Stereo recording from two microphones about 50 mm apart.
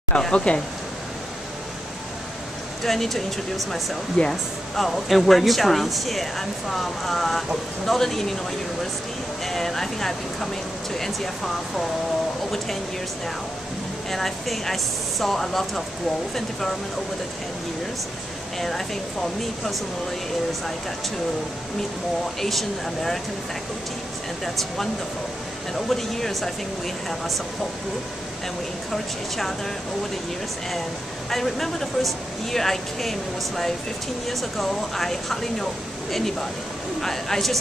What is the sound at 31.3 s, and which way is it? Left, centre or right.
Speech, centre.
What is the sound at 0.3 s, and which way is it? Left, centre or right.
Speech, left.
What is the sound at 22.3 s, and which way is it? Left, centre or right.
Speech, centre.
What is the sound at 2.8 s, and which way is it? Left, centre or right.
Speech, centre.